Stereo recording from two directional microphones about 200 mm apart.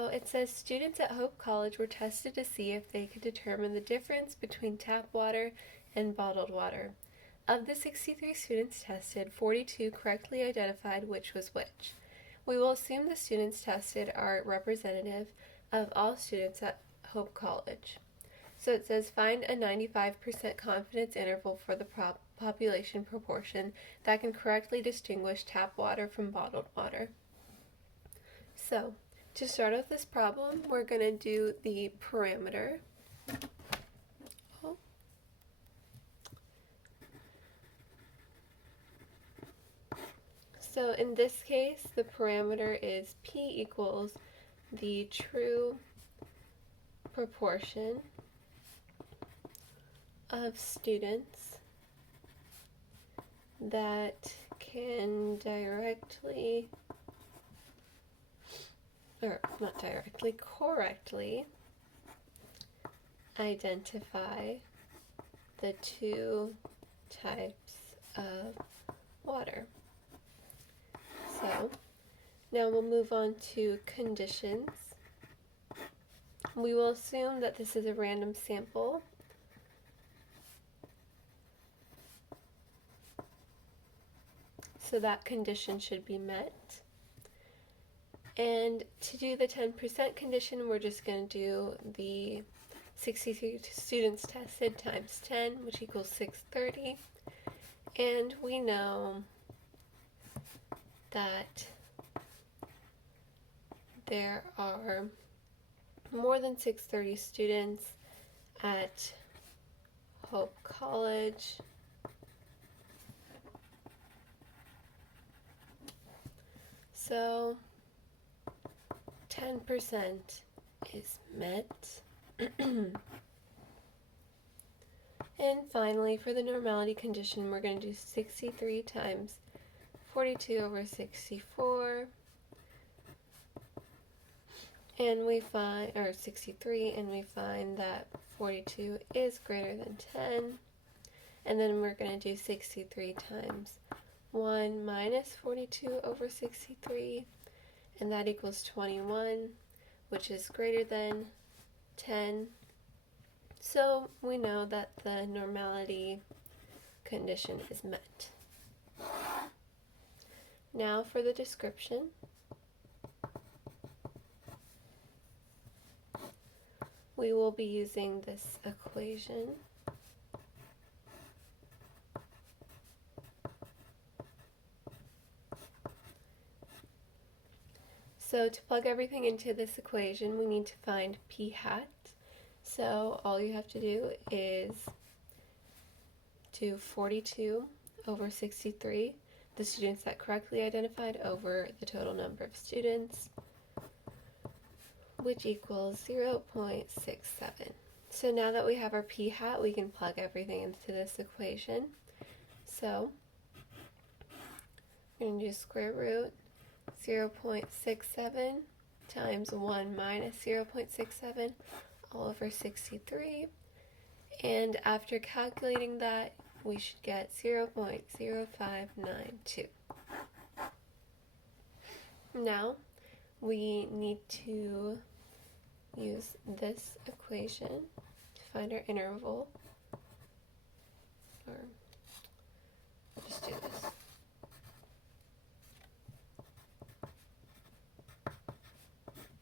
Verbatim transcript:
It says students at Hope College were tested to see if they could determine the difference between tap water and bottled water. Of the sixty-three students tested, forty-two correctly identified which was which. We will assume the students tested are representative of all students at Hope College. So it says find a ninety-five percent confidence interval for the prop population proportion that can correctly distinguish tap water from bottled water. So, to start off this problem, we're going to do the parameter. Oh. So in this case, the parameter is P equals the true proportion of students that can directly, or not directly, correctly identify the two types of water. So now we'll move on to conditions. We will assume that this is a random sample. So that condition should be met. And to do the ten percent condition, we're just going to do the sixty-three students tested times ten, which equals six hundred thirty. And we know that there are more than six hundred thirty students at Hope College. So ten percent is met. And finally, for the normality condition, we're going to do sixty-three times forty-two over sixty-four. And we find, or sixty-three, and we find that forty-two is greater than ten. And then we're going to do sixty-three times one minus forty-two over sixty-three, and that equals twenty-one, which is greater than ten. So we know that the normality condition is met. Now for the description. We will be using this equation. So to plug everything into this equation, we need to find p hat. So all you have to do is do forty-two over sixty-three, the students that correctly identified, over the total number of students, which equals zero point six seven. So now that we have our p hat, we can plug everything into this equation. So we're going to do square root zero point six seven times one minus zero point six seven all over sixty-three, and after calculating that, we should get zero point zero five nine two. Now we need to use this equation to find our interval, or I'll just do this.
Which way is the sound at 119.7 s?
35° right (ahead or behind).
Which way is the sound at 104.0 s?
30° right (ahead or behind).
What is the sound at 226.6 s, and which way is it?
Speech, 35° right (ahead or behind).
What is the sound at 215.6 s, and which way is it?
Speech, 35° right (ahead or behind).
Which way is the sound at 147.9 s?
30° right (ahead or behind).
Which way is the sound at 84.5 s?
35° right (ahead or behind).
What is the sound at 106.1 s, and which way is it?
Speech, 30° right (ahead or behind).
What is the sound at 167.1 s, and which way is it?
Speech, 30° right (ahead or behind).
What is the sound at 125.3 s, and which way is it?
Speech, 30° right (ahead or behind).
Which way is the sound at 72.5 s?
30° right (ahead or behind).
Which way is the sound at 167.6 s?
30° right (ahead or behind).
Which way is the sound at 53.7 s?
30° right (ahead or behind).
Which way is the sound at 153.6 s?
35° right (ahead or behind).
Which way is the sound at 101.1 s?
35° right (ahead or behind).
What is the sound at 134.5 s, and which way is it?
Speech, 30° right (ahead or behind).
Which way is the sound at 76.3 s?
30° right (ahead or behind).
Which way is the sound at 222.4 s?
40° right (ahead or behind).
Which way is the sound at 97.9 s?
35° right (ahead or behind).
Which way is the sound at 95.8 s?
35° right (ahead or behind).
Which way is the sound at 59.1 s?
30° right (ahead or behind).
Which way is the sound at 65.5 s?
30° right (ahead or behind).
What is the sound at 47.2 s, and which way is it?
A woman's voice, 30° right (ahead or behind).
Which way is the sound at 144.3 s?
30° right (ahead or behind).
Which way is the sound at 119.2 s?
35° right (ahead or behind).